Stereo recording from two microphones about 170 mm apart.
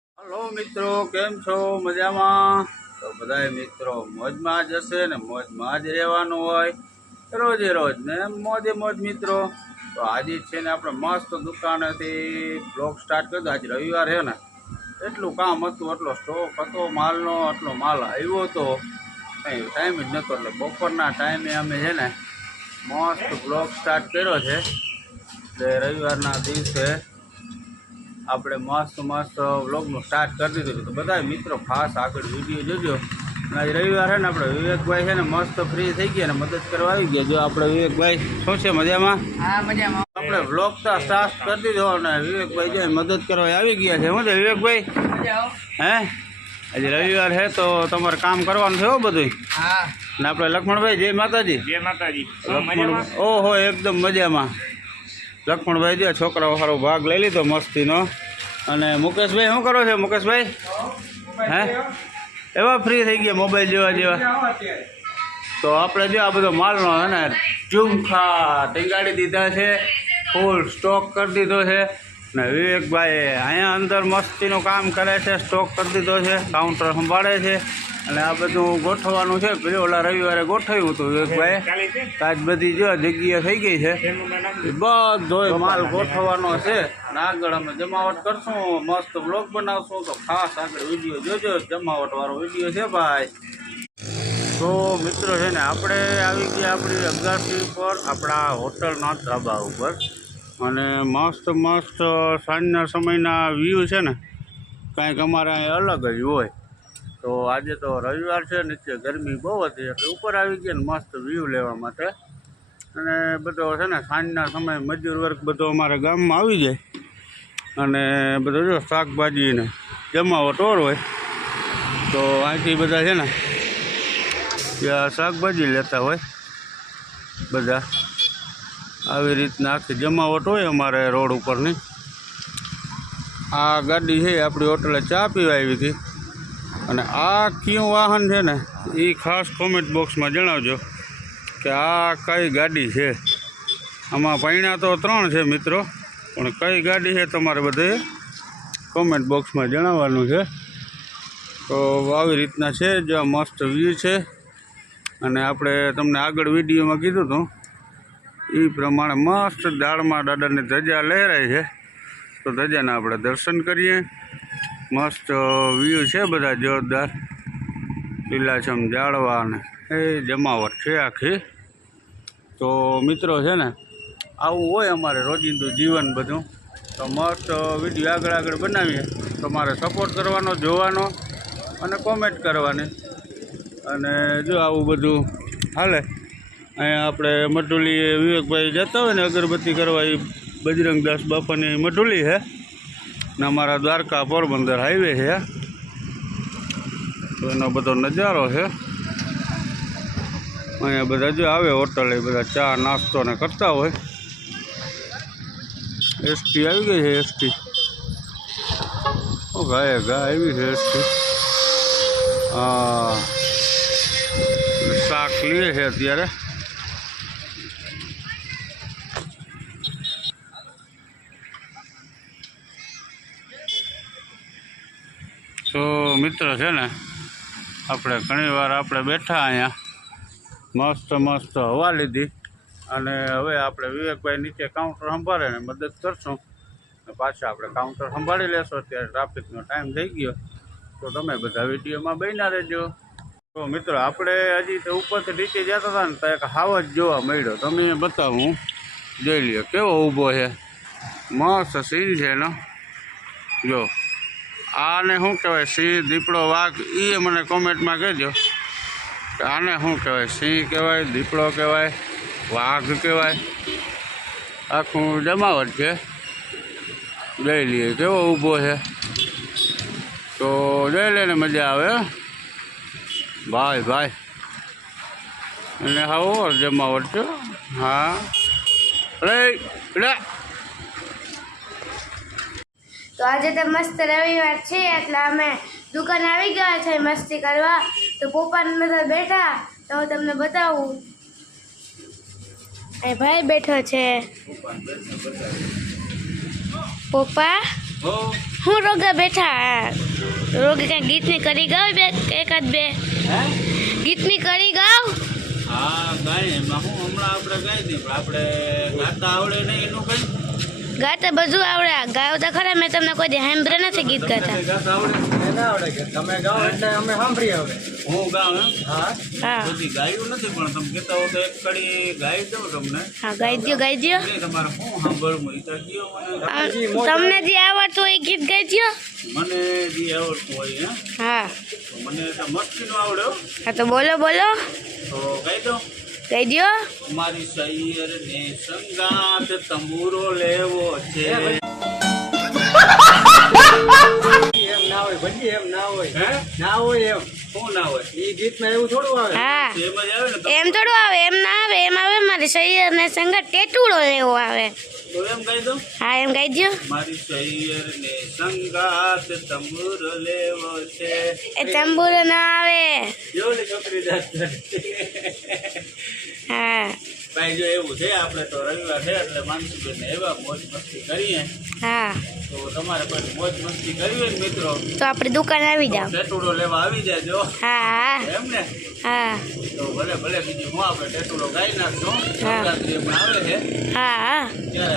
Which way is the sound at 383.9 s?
10° left (ahead or behind).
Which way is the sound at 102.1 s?
15° left (ahead or behind).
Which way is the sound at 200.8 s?
5° left (ahead or behind).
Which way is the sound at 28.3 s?
5° left (ahead or behind).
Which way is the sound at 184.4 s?
35° left (ahead or behind).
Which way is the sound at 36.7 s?
15° left (ahead or behind).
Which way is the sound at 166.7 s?
Centre (ahead or behind).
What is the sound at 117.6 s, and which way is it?
Speech, centre (ahead or behind).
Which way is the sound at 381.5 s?
10° left (ahead or behind).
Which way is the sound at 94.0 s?
65° right (ahead or behind).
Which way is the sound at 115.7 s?
55° left (ahead or behind).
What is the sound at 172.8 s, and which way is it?
Speech, 45° left (ahead or behind).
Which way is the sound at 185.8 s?
15° left (ahead or behind).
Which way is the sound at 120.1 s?
Centre (ahead or behind).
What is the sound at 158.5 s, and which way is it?
Speech, 15° left (ahead or behind).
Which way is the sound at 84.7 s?
35° left (ahead or behind).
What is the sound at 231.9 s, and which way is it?
Speech, 15° left (ahead or behind).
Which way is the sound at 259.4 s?
10° left (ahead or behind).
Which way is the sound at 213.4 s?
55° left (ahead or behind).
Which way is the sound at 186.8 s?
5° left (ahead or behind).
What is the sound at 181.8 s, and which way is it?
Speech, 5° left (ahead or behind).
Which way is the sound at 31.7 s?
Centre (ahead or behind).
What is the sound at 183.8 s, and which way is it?
Speech, 10° left (ahead or behind).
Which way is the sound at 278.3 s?
70° left (ahead or behind).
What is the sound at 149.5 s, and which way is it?
Speech, 15° right (ahead or behind).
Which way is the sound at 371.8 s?
Centre (ahead or behind).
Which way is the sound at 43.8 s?
15° left (ahead or behind).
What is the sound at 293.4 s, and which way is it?
A woman's voice, 15° left (ahead or behind).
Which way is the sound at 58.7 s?
35° left (ahead or behind).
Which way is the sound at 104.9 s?
50° left (ahead or behind).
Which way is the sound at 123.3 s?
75° left (ahead or behind).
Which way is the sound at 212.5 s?
10° left (ahead or behind).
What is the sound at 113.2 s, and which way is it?
Speech, 5° left (ahead or behind).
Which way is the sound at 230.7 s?
55° left (ahead or behind).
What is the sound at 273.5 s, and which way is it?
A woman's voice, 5° left (ahead or behind).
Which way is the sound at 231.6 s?
30° left (ahead or behind).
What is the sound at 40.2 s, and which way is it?
A man's voice, centre (ahead or behind).